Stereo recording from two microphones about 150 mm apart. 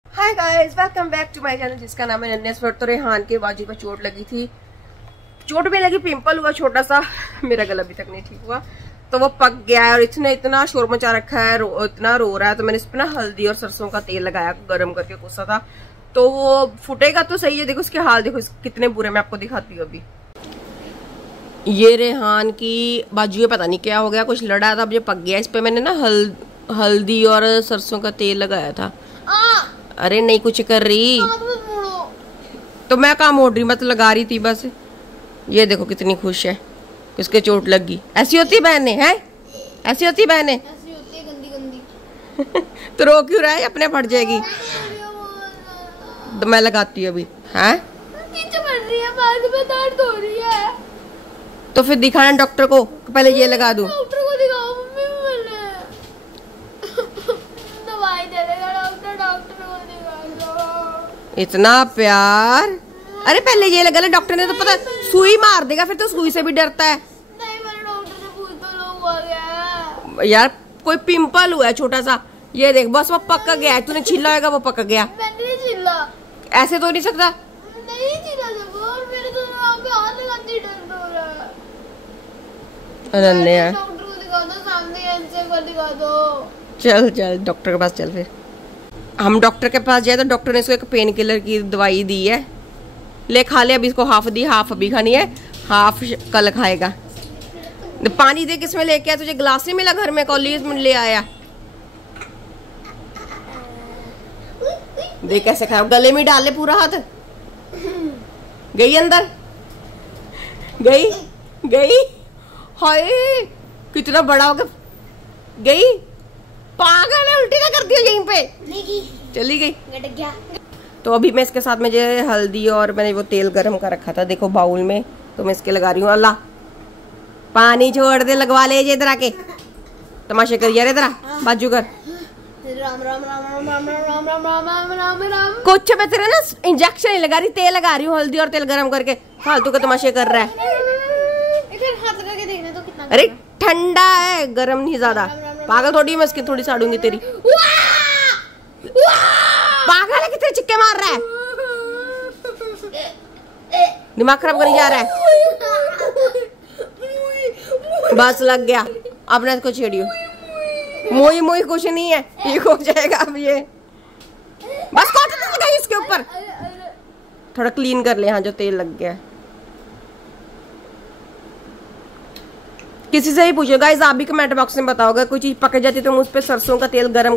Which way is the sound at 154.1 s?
Centre (ahead or behind).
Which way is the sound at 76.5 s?
10° left (ahead or behind).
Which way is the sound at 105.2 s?
25° left (ahead or behind).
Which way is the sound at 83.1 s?
5° left (ahead or behind).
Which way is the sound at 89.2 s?
Centre (ahead or behind).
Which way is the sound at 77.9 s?
25° right (ahead or behind).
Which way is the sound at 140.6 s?
50° right (ahead or behind).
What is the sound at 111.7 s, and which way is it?
Speech, 20° left (ahead or behind).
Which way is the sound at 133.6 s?
55° right (ahead or behind).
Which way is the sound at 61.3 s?
Centre (ahead or behind).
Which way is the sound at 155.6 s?
90° right.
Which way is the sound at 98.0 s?
5° right (ahead or behind).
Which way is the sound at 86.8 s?
5° left (ahead or behind).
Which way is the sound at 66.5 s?
10° left (ahead or behind).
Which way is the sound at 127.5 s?
10° left (ahead or behind).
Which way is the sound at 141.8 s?
45° right (ahead or behind).